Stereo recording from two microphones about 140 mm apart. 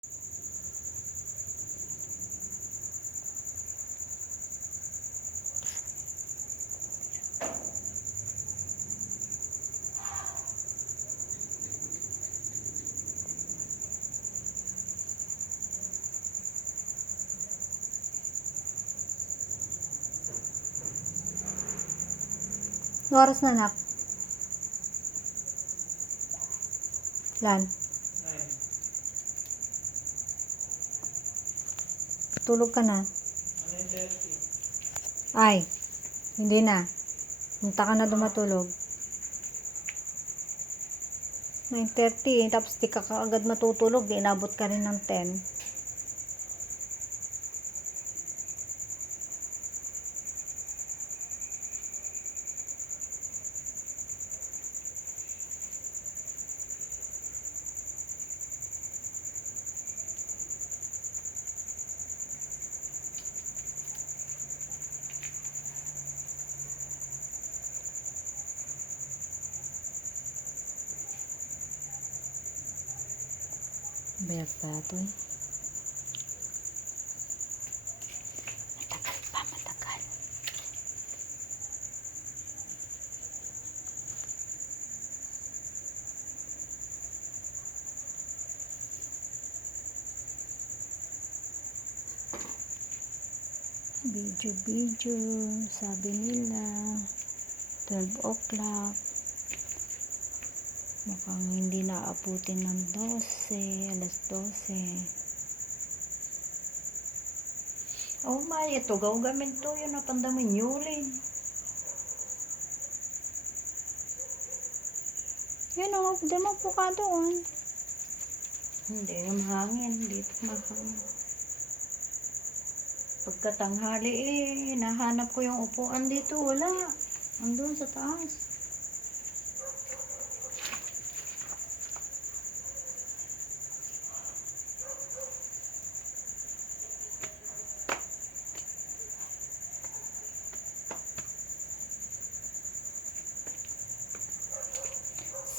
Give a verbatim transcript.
Anong oras na, anak? Lan? Tulog ka na? Ay, hindi na. Punta ka na dumatulog. nine thirty, tapos di ka kaagad matutulog. Di inabot ka rin ng ten. Bayag pa ito eh. Matagal pa, matagal. Video-video, sabi nila twelve o'clock. Mukhang hindi naabutin ng dose, alas dose. Oh my, ito gawgamin to, yun napandamin yulin. Yun o, di mo po ka doon. Hindi, mahangin, dito mahangin. Pagkatanghali eh, nahanap ko yung upuan dito, wala. Andun sa taas.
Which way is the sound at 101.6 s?
20° left (ahead or behind).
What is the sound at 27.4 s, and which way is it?
Speech, 20° left (ahead or behind).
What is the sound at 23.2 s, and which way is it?
Speech, 30° left (ahead or behind).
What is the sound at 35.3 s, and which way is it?
Speech, 25° left (ahead or behind).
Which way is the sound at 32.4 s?
20° left (ahead or behind).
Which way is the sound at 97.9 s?
25° left (ahead or behind).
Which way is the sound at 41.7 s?
30° left (ahead or behind).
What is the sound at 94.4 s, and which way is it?
Speech, 20° left (ahead or behind).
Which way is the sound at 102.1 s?
10° left (ahead or behind).